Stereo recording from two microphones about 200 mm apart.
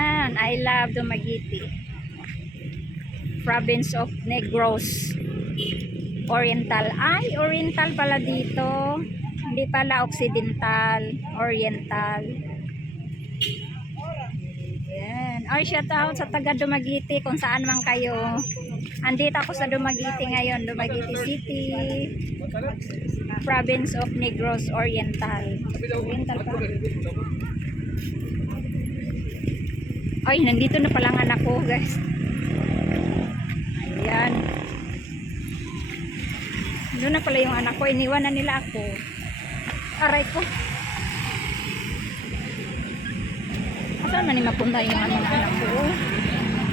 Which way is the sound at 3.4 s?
10° left (ahead or behind).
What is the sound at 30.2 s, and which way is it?
Speech, 25° left (ahead or behind).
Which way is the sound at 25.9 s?
35° left (ahead or behind).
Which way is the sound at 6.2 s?
15° left (ahead or behind).